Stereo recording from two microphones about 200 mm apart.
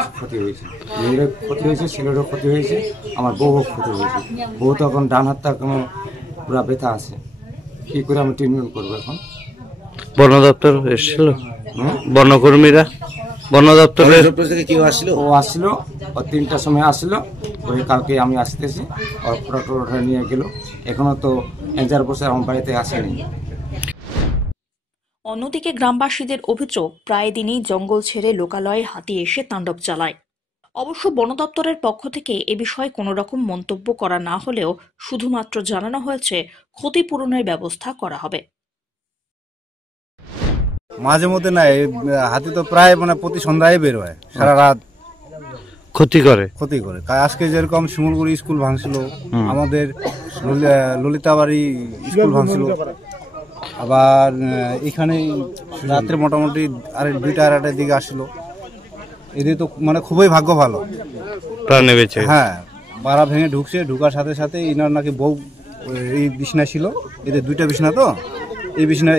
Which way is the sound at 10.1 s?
Centre (ahead or behind).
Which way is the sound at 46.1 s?
Centre (ahead or behind).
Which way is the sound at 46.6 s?
15° right (ahead or behind).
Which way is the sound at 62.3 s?
15° right (ahead or behind).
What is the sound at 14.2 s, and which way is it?
Speech, 60° right (ahead or behind).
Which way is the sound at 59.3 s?
5° right (ahead or behind).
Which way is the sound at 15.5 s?
10° right (ahead or behind).